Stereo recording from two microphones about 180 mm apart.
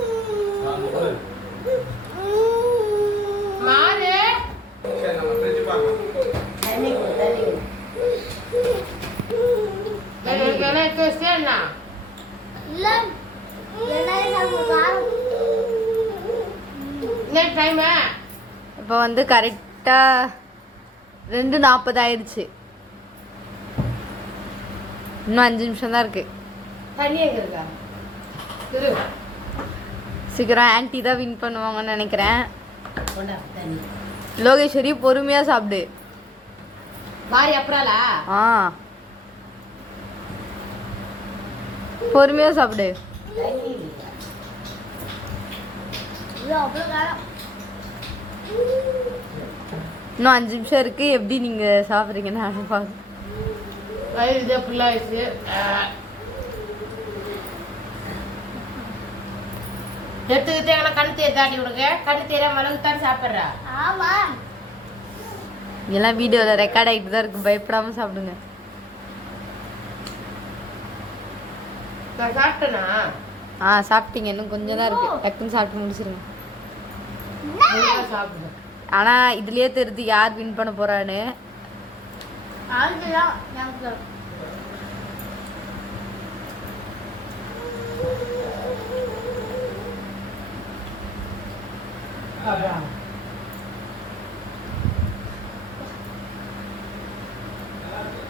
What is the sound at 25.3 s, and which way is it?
A woman's voice, 5° right (ahead or behind).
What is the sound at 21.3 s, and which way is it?
A woman's voice, 10° right (ahead or behind).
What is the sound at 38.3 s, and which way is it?
A woman's voice, 10° right (ahead or behind).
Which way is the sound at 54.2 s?
10° right (ahead or behind).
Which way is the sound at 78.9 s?
10° right (ahead or behind).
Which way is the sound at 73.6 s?
15° right (ahead or behind).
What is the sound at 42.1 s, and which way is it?
A woman's voice, 10° right (ahead or behind).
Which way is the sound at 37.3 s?
20° right (ahead or behind).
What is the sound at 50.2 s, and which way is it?
A woman's voice, 10° right (ahead or behind).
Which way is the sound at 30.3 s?
10° right (ahead or behind).